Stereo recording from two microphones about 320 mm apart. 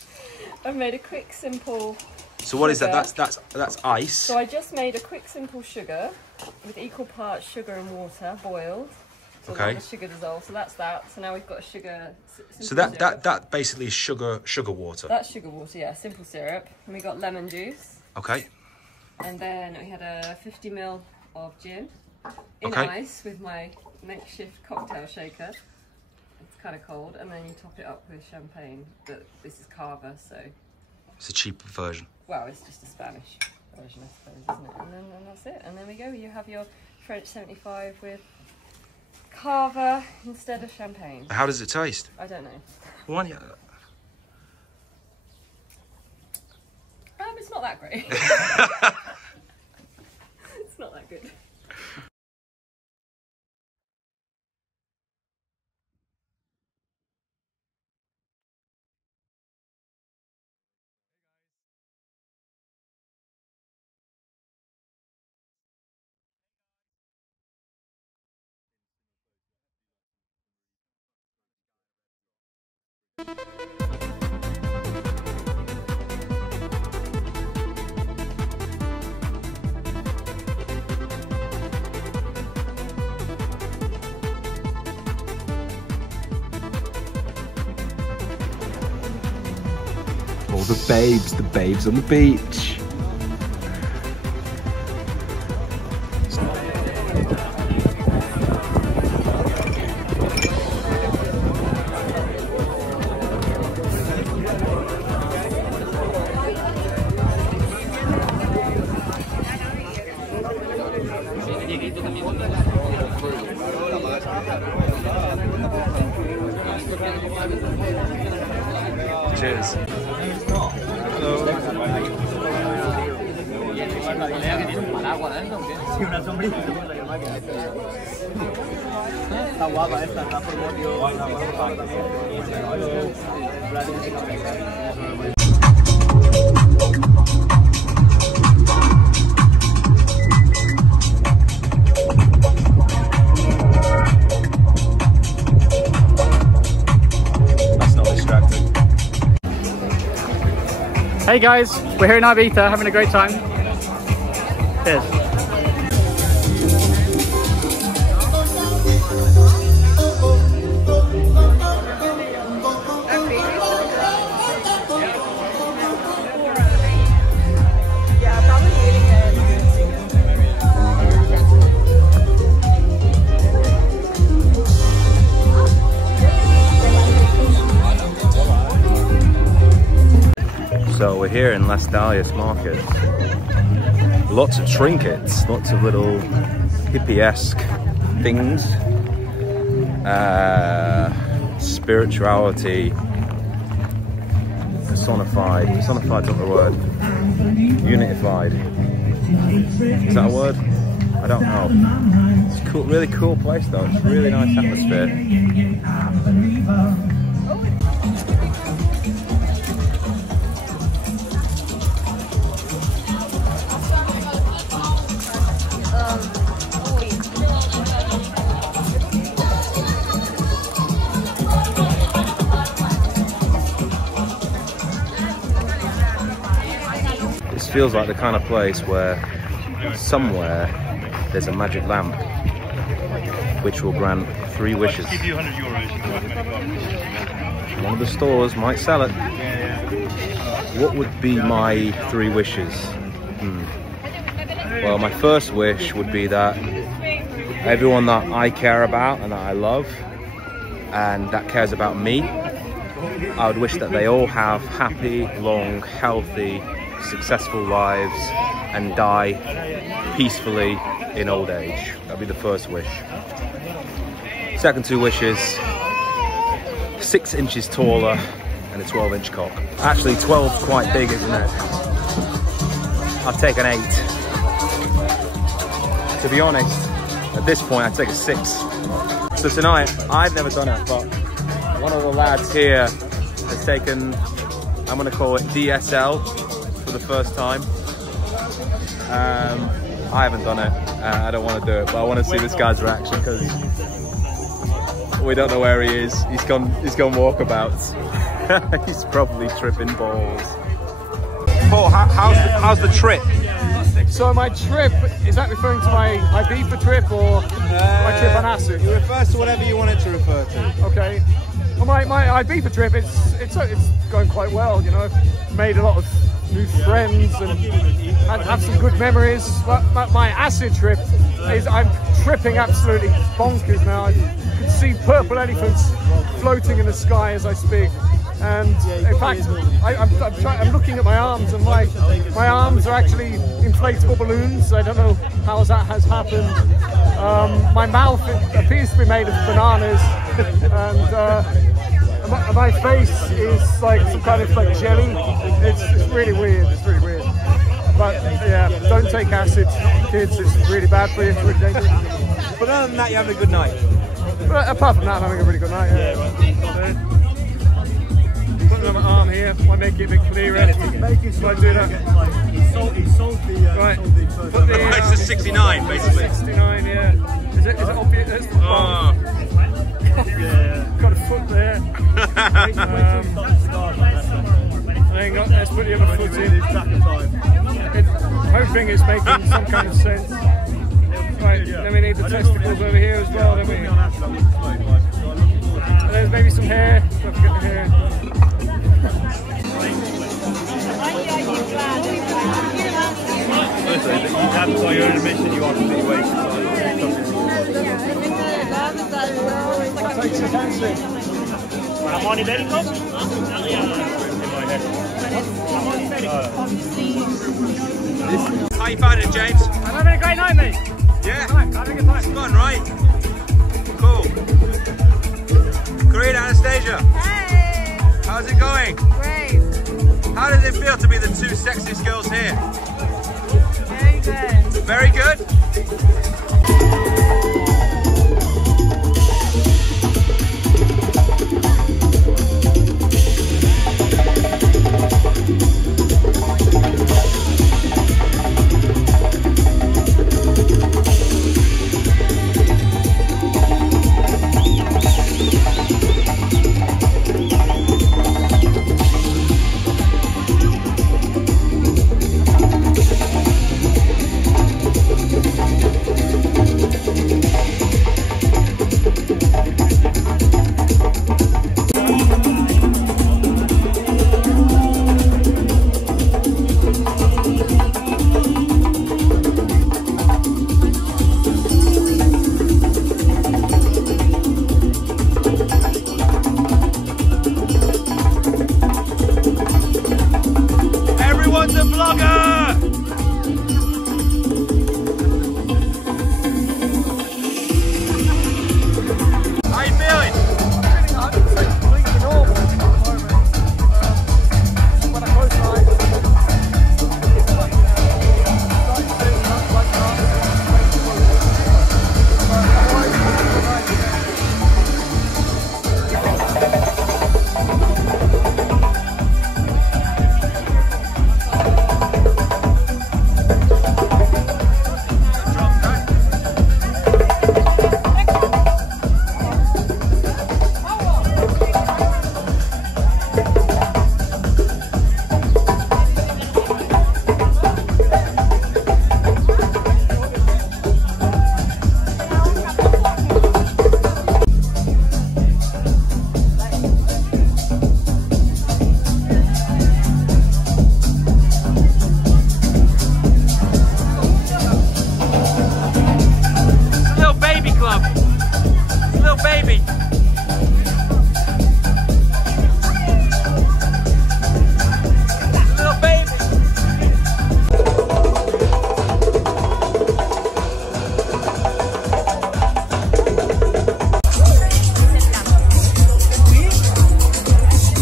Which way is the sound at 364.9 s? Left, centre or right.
Centre.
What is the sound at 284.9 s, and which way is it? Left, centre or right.
Speech, centre.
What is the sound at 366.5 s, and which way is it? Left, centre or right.
Speech, right.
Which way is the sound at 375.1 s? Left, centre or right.
Right.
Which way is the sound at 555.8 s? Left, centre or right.
Centre.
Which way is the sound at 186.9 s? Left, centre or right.
Centre.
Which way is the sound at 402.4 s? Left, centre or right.
Centre.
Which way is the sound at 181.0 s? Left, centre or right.
Centre.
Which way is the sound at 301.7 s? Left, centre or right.
Centre.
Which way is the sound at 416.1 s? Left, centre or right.
Centre.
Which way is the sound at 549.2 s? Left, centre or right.
Centre.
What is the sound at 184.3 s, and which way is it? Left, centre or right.
Speech, centre.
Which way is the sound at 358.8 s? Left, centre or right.
Right.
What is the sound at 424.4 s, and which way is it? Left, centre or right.
Speech, centre.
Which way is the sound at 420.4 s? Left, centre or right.
Centre.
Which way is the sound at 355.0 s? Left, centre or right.
Centre.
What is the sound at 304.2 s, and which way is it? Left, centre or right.
Speech, centre.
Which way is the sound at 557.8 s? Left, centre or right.
Centre.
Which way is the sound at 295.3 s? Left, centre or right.
Centre.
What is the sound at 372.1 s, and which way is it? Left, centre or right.
Speech, centre.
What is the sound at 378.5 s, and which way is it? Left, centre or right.
Speech, right.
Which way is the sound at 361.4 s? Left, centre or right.
Right.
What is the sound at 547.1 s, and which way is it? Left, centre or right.
Music, centre.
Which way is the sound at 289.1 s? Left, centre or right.
Centre.